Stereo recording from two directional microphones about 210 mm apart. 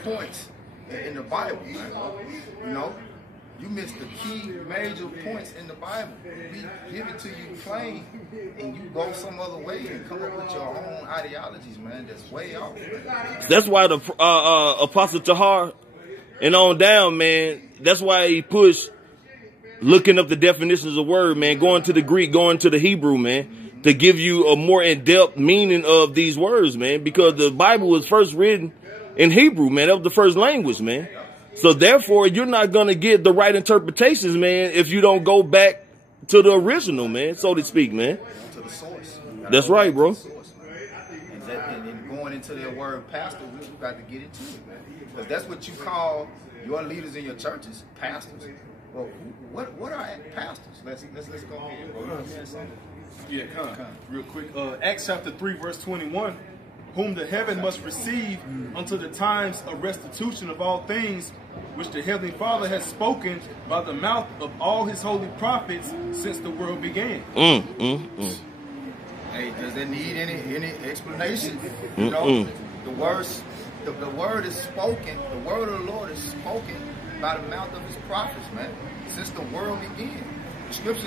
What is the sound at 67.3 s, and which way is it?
Speech, centre (ahead or behind).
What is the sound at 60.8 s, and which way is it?
A man's voice, 20° left (ahead or behind).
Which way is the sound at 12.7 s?
55° right (ahead or behind).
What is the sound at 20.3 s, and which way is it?
A man's voice, 5° right (ahead or behind).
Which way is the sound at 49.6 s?
Centre (ahead or behind).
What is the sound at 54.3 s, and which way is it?
Speech, 20° left (ahead or behind).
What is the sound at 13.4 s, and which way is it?
A man's voice, 10° right (ahead or behind).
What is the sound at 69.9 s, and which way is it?
Speech, 5° left (ahead or behind).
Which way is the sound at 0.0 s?
5° right (ahead or behind).